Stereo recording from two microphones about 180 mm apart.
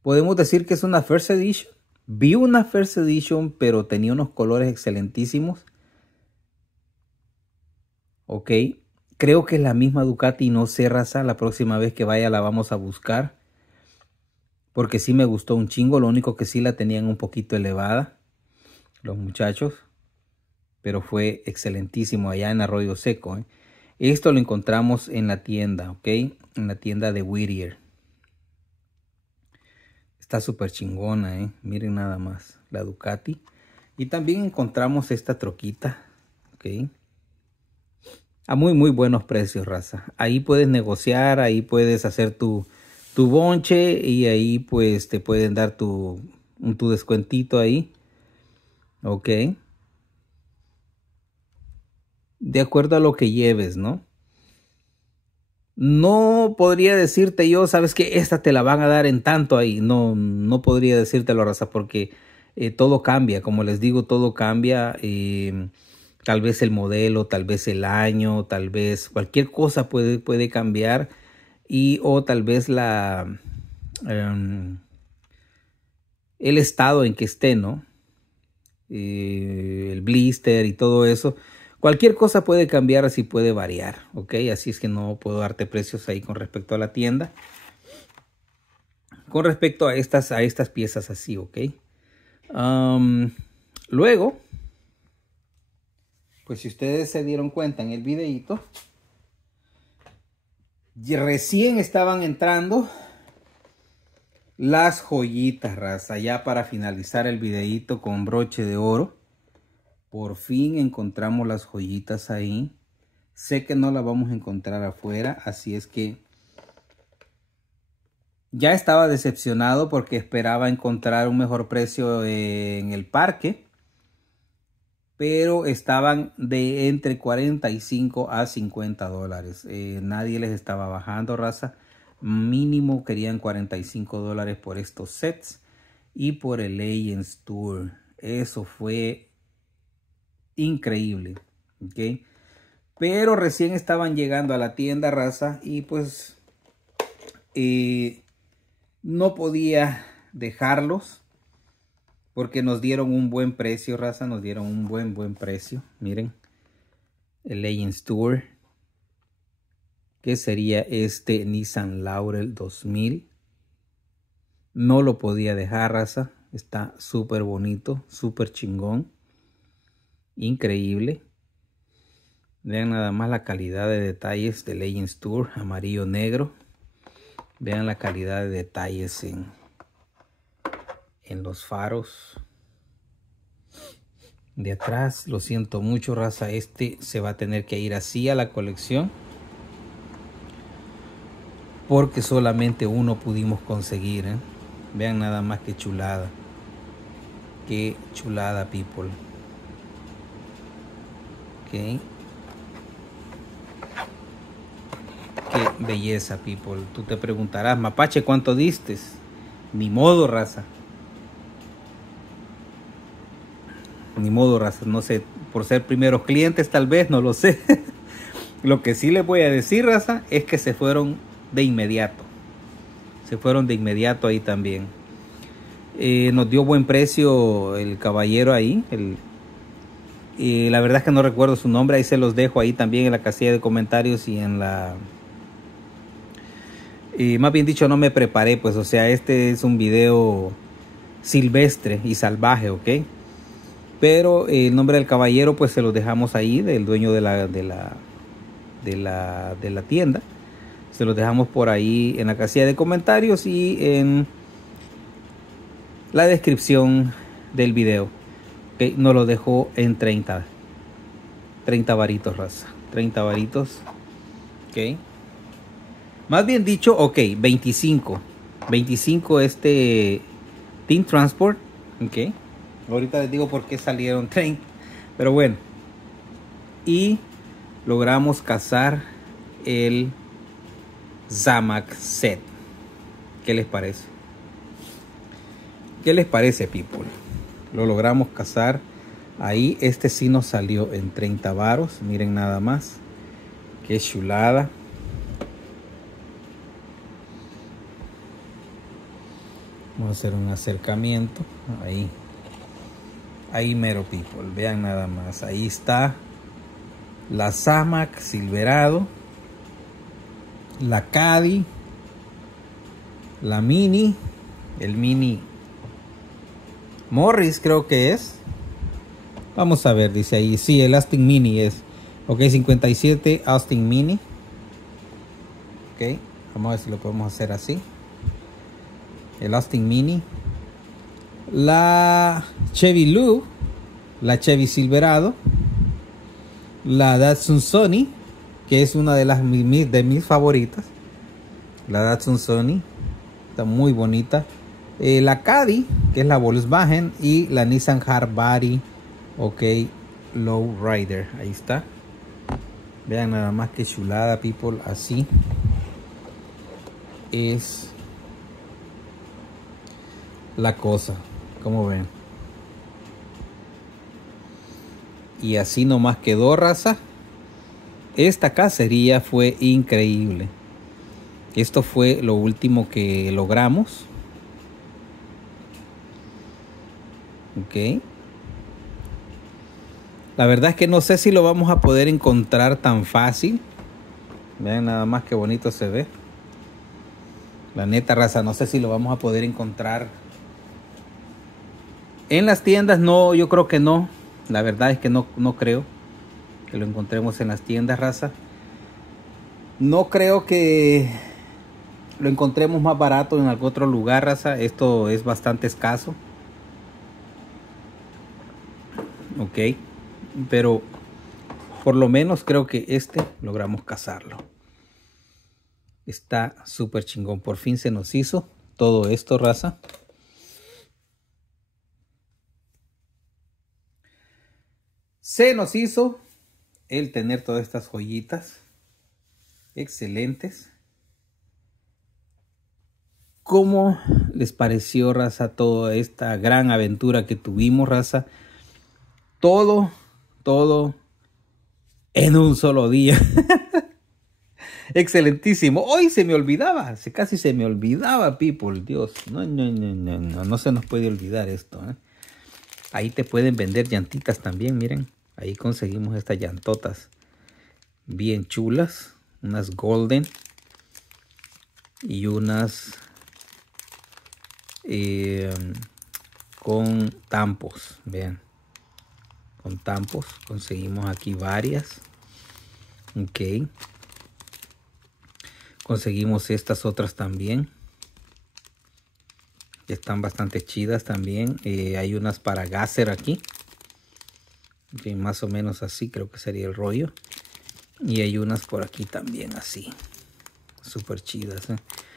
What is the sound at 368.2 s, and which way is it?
Speech, 30° left (ahead or behind).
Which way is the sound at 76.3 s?
10° left (ahead or behind).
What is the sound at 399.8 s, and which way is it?
A man's voice, 20° right (ahead or behind).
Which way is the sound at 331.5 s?
25° left (ahead or behind).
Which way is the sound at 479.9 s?
Centre (ahead or behind).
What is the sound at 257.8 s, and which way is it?
Speech, 10° left (ahead or behind).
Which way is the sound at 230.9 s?
Centre (ahead or behind).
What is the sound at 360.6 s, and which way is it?
Speech, 25° left (ahead or behind).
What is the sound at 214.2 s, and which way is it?
Speech, 20° left (ahead or behind).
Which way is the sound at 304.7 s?
15° left (ahead or behind).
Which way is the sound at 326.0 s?
20° left (ahead or behind).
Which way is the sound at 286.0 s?
15° left (ahead or behind).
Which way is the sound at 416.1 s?
5° left (ahead or behind).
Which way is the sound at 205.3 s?
Centre (ahead or behind).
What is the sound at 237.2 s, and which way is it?
Speech, 5° right (ahead or behind).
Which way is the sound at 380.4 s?
30° left (ahead or behind).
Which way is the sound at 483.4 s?
20° left (ahead or behind).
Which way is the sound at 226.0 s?
10° left (ahead or behind).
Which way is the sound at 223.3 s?
5° left (ahead or behind).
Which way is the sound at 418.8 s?
30° left (ahead or behind).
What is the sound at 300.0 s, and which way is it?
Speech, 25° left (ahead or behind).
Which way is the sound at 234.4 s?
15° left (ahead or behind).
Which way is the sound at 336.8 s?
25° left (ahead or behind).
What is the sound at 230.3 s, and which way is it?
Speech, 15° left (ahead or behind).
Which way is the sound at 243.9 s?
20° left (ahead or behind).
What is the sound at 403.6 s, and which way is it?
Speech, centre (ahead or behind).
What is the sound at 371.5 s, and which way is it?
Speech, 40° left (ahead or behind).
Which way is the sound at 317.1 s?
15° left (ahead or behind).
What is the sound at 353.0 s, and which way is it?
Speech, 10° left (ahead or behind).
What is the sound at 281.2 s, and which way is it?
Speech, 5° left (ahead or behind).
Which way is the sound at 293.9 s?
10° left (ahead or behind).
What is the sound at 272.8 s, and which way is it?
Speech, 10° left (ahead or behind).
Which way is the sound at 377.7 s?
30° left (ahead or behind).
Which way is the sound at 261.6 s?
10° left (ahead or behind).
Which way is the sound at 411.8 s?
5° left (ahead or behind).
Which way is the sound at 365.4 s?
20° left (ahead or behind).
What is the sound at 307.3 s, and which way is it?
Speech, 15° left (ahead or behind).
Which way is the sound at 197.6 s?
Centre (ahead or behind).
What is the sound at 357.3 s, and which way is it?
Speech, 25° left (ahead or behind).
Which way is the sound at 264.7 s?
Centre (ahead or behind).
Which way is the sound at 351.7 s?
10° left (ahead or behind).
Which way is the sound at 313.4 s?
20° left (ahead or behind).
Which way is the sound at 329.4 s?
15° left (ahead or behind).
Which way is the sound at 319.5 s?
30° left (ahead or behind).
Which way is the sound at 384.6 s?
15° left (ahead or behind).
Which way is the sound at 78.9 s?
10° left (ahead or behind).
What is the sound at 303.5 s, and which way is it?
Speech, 15° left (ahead or behind).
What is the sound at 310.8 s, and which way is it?
Speech, 25° left (ahead or behind).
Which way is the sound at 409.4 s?
5° left (ahead or behind).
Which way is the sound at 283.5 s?
5° left (ahead or behind).